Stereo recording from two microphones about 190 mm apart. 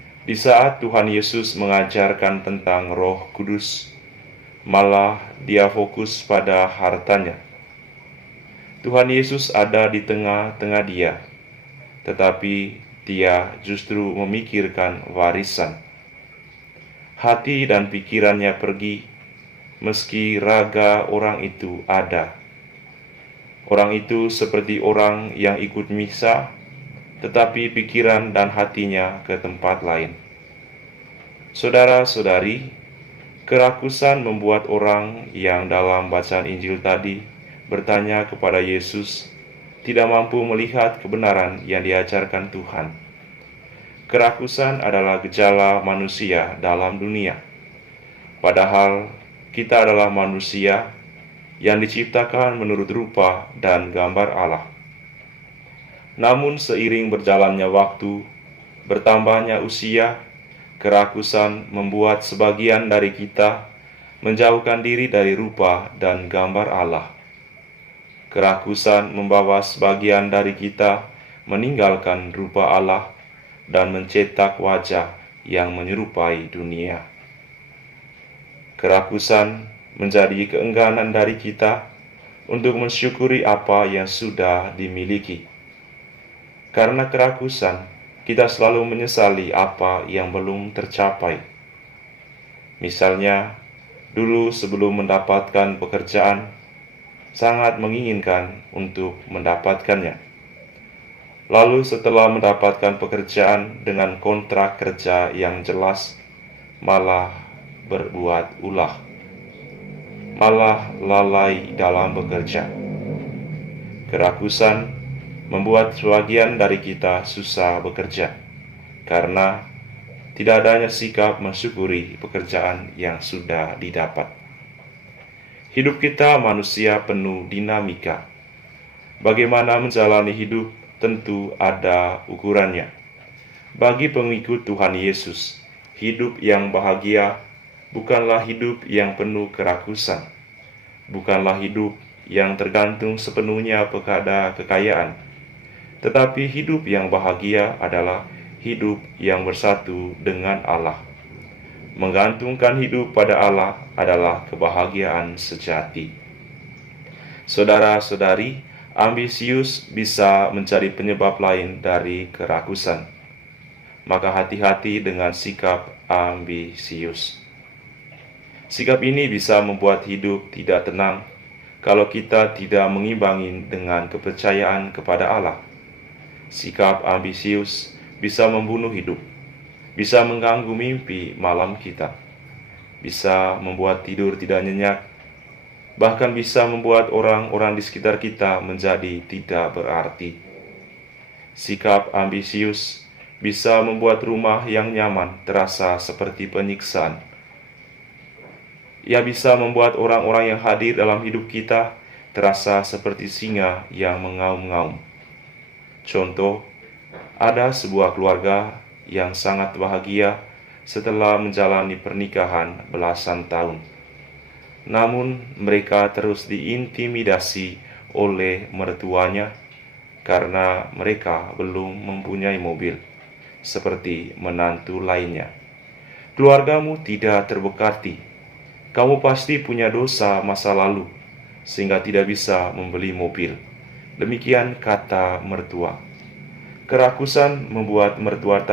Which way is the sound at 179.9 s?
35° left (ahead or behind).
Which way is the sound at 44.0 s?
30° left (ahead or behind).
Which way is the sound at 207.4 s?
35° left (ahead or behind).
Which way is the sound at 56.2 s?
35° left (ahead or behind).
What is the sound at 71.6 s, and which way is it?
Speech, 35° left (ahead or behind).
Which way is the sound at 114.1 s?
30° left (ahead or behind).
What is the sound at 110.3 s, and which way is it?
Speech, 35° left (ahead or behind).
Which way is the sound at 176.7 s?
40° left (ahead or behind).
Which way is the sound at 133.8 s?
35° left (ahead or behind).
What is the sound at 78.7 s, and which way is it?
Speech, 35° left (ahead or behind).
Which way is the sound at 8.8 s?
35° left (ahead or behind).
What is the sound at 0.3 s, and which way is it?
Speech, 30° left (ahead or behind).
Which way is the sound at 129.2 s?
35° left (ahead or behind).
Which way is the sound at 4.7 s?
35° left (ahead or behind).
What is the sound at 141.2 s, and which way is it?
Speech, 40° left (ahead or behind).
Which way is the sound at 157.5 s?
35° left (ahead or behind).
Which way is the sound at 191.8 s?
35° left (ahead or behind).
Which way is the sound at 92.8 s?
35° left (ahead or behind).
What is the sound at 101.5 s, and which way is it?
Speech, 35° left (ahead or behind).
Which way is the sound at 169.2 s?
35° left (ahead or behind).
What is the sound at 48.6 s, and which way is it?
Speech, 35° left (ahead or behind).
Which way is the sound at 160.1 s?
40° left (ahead or behind).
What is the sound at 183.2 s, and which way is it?
Speech, 35° left (ahead or behind).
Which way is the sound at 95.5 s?
30° left (ahead or behind).